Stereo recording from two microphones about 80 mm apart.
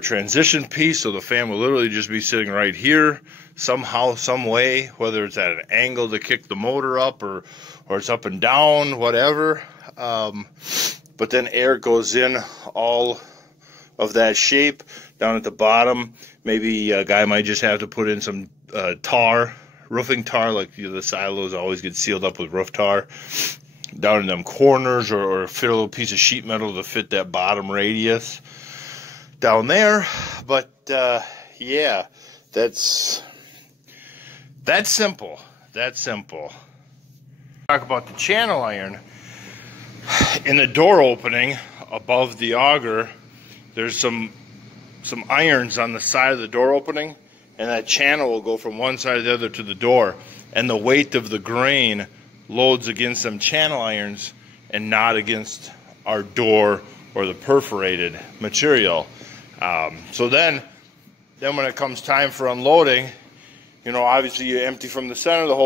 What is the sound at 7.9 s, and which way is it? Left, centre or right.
Speech, right.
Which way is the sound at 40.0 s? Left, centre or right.
Right.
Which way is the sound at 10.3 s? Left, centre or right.
Right.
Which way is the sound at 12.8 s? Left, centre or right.
Right.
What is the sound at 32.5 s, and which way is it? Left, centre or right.
Speech, right.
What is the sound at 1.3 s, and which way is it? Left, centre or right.
Speech, centre.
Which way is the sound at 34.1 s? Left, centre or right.
Right.